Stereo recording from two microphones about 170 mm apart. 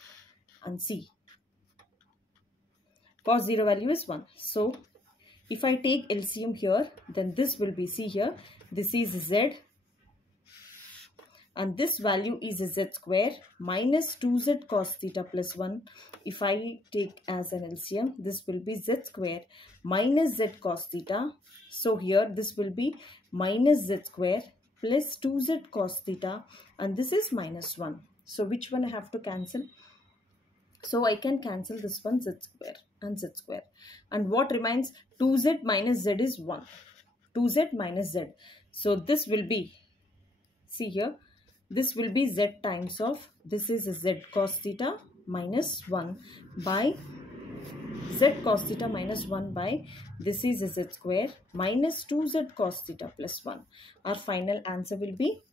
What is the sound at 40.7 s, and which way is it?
A woman's voice, 30° left (ahead or behind).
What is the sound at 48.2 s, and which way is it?
A woman's voice, 25° left (ahead or behind).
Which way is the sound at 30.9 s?
25° left (ahead or behind).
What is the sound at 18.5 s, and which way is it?
Speech, 30° left (ahead or behind).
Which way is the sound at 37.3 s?
30° left (ahead or behind).